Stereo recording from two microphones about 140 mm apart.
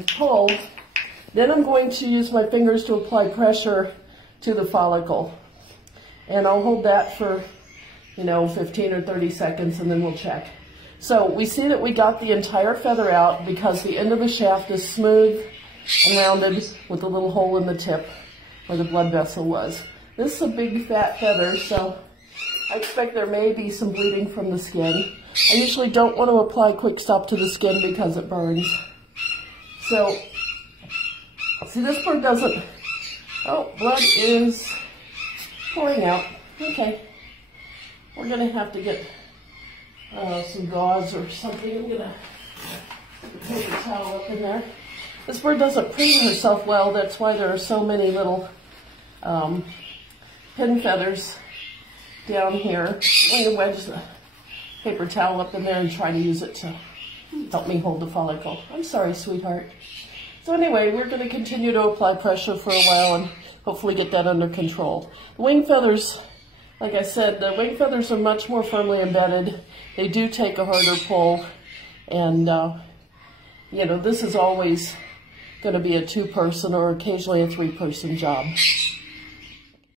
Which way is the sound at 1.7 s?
30° right (ahead or behind).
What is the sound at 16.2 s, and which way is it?
A woman's voice, 30° right (ahead or behind).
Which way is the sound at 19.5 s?
30° right (ahead or behind).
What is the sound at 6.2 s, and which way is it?
Speech, 30° right (ahead or behind).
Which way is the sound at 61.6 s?
35° right (ahead or behind).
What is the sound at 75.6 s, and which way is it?
Speech, 40° right (ahead or behind).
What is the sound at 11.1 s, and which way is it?
A woman's voice, 30° right (ahead or behind).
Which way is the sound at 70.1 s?
40° right (ahead or behind).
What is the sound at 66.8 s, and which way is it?
Speech, 30° right (ahead or behind).